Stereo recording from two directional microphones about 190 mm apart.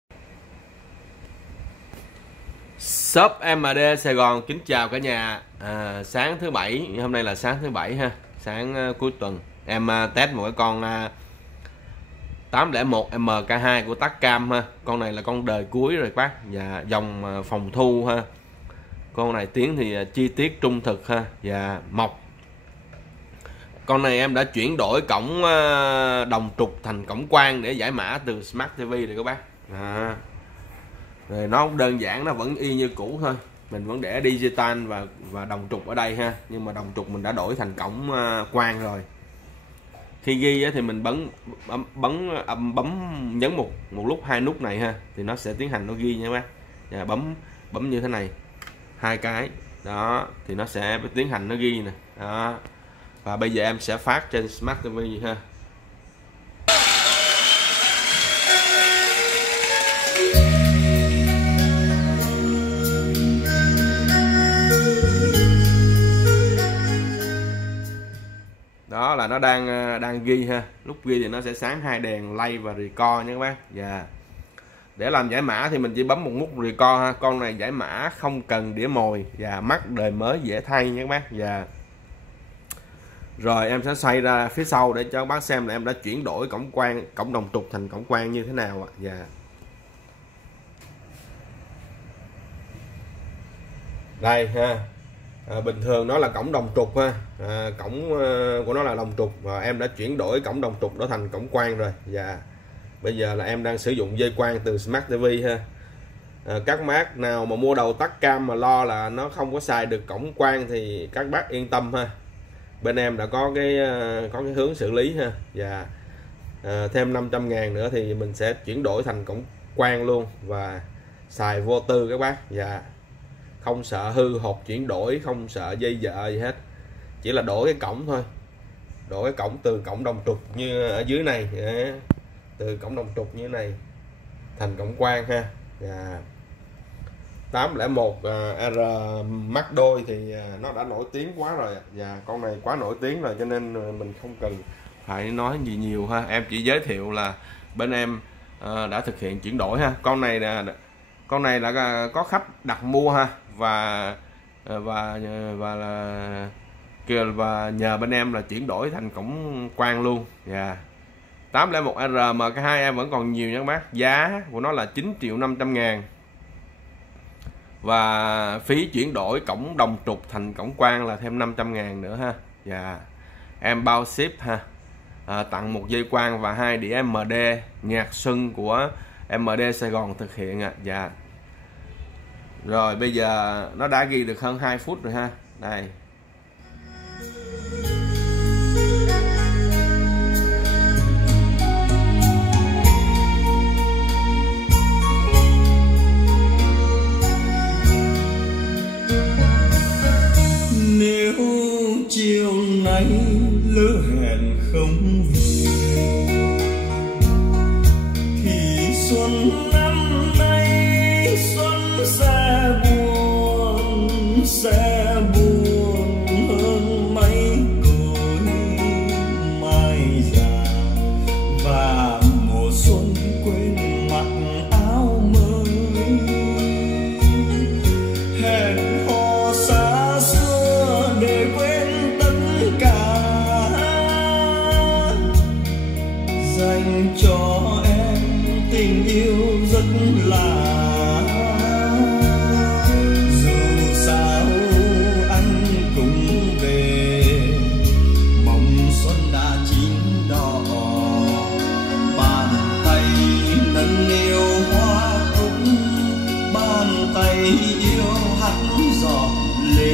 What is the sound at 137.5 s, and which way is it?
Speech, 5° left (ahead or behind).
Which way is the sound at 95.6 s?
10° left (ahead or behind).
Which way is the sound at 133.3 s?
10° right (ahead or behind).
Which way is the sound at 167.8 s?
5° left (ahead or behind).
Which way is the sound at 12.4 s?
Centre (ahead or behind).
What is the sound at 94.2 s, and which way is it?
Speech, 10° left (ahead or behind).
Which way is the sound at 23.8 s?
Centre (ahead or behind).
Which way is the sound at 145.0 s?
5° left (ahead or behind).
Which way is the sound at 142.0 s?
20° left (ahead or behind).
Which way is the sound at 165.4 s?
10° left (ahead or behind).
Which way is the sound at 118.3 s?
Centre (ahead or behind).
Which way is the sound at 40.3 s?
5° left (ahead or behind).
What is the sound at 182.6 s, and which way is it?
Speech, 20° left (ahead or behind).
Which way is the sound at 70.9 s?
10° left (ahead or behind).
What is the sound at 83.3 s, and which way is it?
Speech, 10° left (ahead or behind).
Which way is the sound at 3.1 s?
5° left (ahead or behind).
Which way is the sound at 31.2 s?
15° left (ahead or behind).